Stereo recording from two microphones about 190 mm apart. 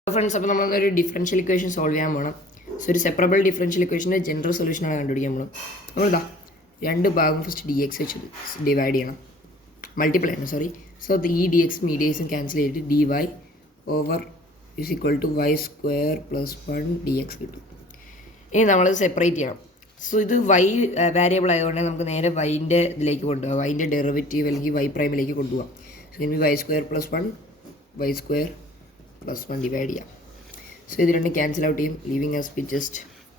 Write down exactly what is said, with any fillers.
Friends, അപ്പോൾ നമ്മളൊരു differential equation solve ചെയ്യാൻ പോകണം. സോ ഒരു സെപ്പറബിൾ ഡിഫറൻഷ്യൽ ഇക്വേഷൻ്റെ ജനറൽ സൊല്യൂഷനാണ് കണ്ടുപിടിക്കാൻ പോകണം. നമ്മളിതാ രണ്ട് ഭാഗം ഫസ്റ്റ് ഡി എക്സ് വെച്ച് ഡിവൈഡ് ചെയ്യണം, മൾട്ടിപ്ലൈ ചെയ്യണം സോറി. സോ ഈ ഡി എക്സും ഈ ഡി എക്സും ക്യാൻസൽ ചെയ്തിട്ട് D Y over is equal to Y square plus one D X കിട്ടും. ഇനി നമ്മളത് സെപ്പറേറ്റ് ചെയ്യണം. സോ ഇത് വൈ വാരിയബിൾ ആയതുകൊണ്ട് നമുക്ക് നേരെ വൈൻ്റെ ഇതിലേക്ക് കൊണ്ടുപോകാം, വൈൻ്റെ ഡെറിവേറ്റീവ് അല്ലെങ്കിൽ വൈ പ്രൈമിലേക്ക് കൊണ്ടുപോകാം. സോ ഇനി Y square plus one Y square plus one divide ചെയ്യാം. സോ ഇത് രണ്ട് ക്യാൻസൽ ഔട്ട് ചെയ്യും, ലീവിങ് ആസ് ബി ജസ്റ്റ്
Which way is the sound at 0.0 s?
35° left (ahead or behind).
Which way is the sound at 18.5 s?
40° left (ahead or behind).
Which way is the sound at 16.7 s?
50° left (ahead or behind).